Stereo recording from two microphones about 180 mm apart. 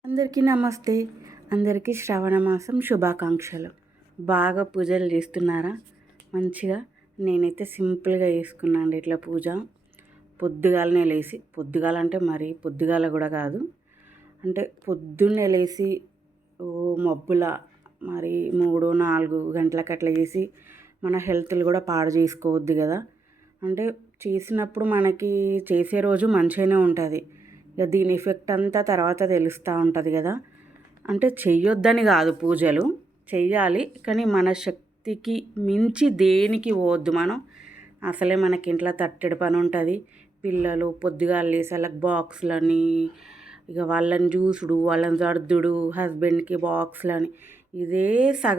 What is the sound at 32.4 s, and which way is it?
A woman's voice, 10° right (ahead or behind).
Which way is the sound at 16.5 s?
15° right (ahead or behind).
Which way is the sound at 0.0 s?
20° right (ahead or behind).